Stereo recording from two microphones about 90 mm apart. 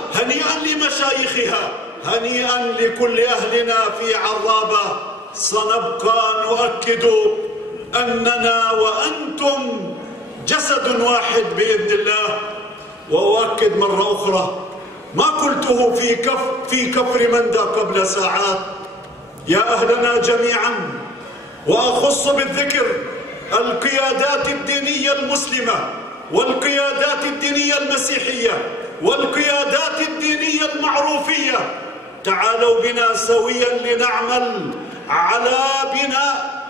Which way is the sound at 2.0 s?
25° left (ahead or behind).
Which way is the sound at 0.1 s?
25° left (ahead or behind).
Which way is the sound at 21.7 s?
30° left (ahead or behind).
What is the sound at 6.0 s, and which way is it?
A man's voice, 25° left (ahead or behind).